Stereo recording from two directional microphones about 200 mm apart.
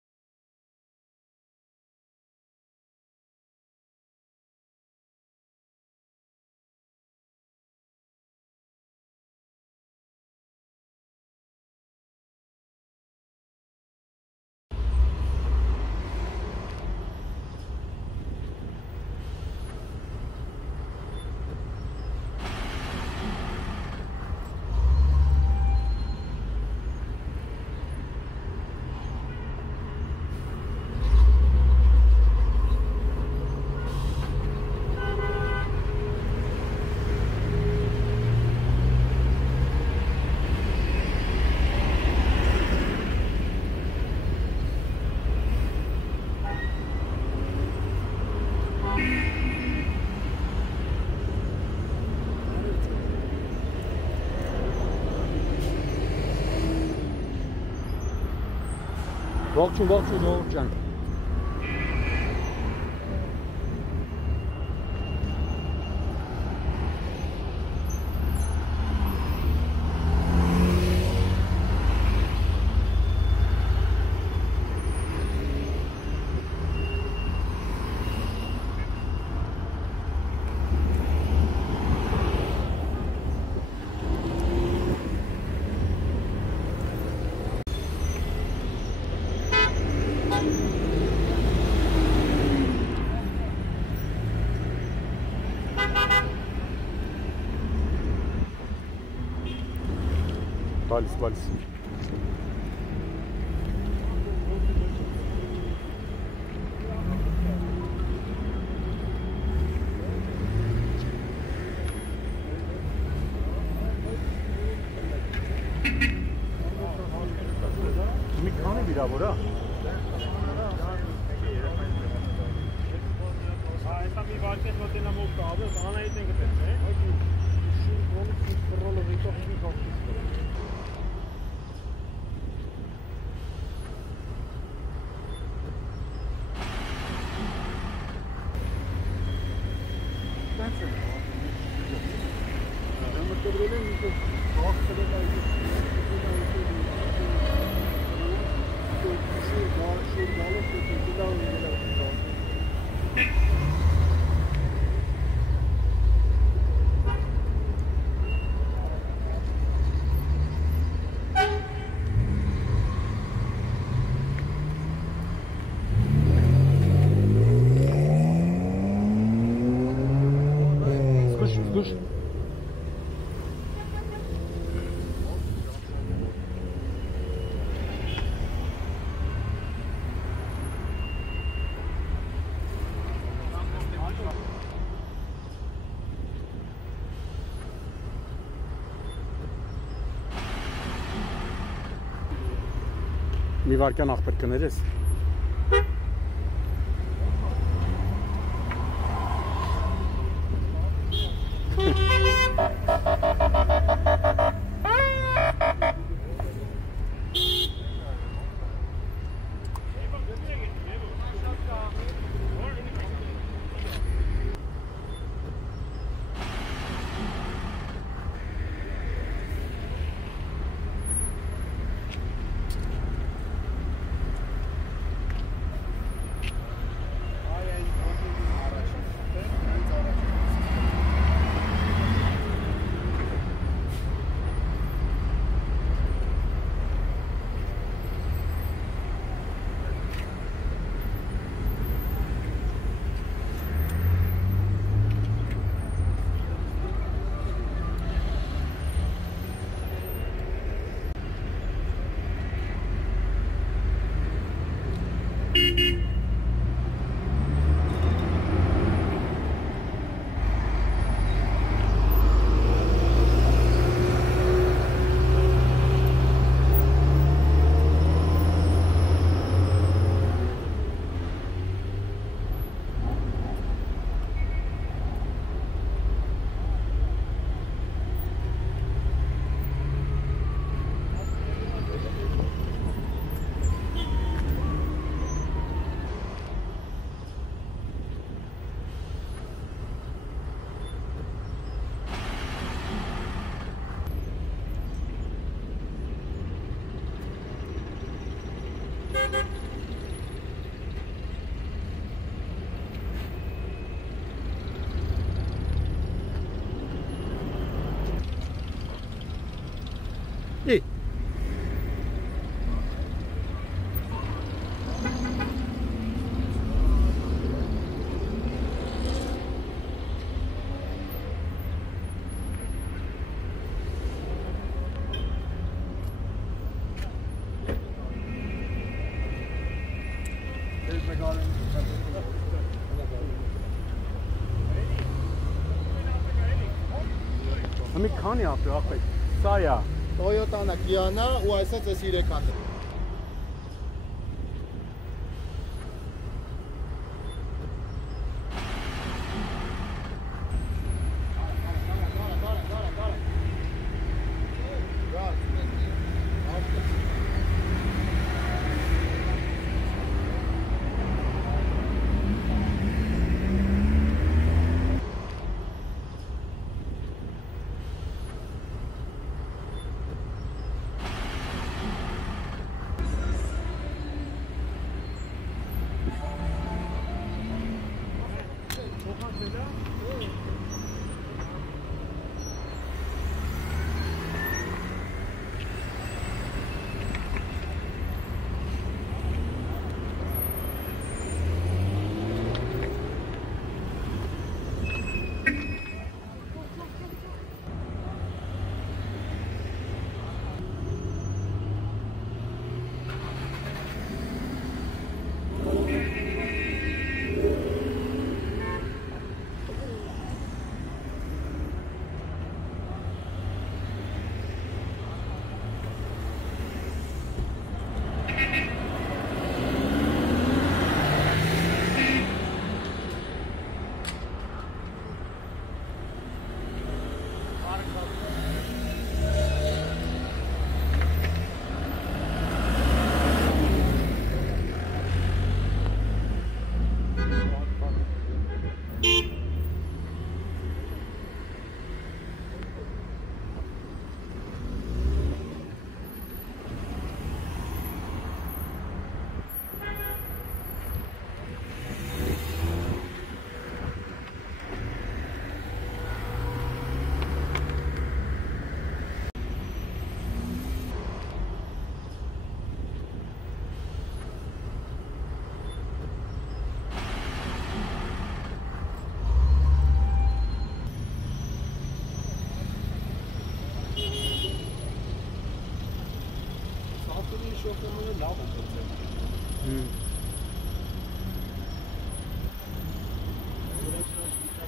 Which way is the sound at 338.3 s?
5° left (ahead or behind).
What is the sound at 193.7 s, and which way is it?
Speech, 20° left (ahead or behind).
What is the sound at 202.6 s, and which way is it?
Music, 25° right (ahead or behind).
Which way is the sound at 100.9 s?
15° left (ahead or behind).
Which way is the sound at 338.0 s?
15° left (ahead or behind).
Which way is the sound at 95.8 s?
30° right (ahead or behind).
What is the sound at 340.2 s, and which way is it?
Speech, 25° left (ahead or behind).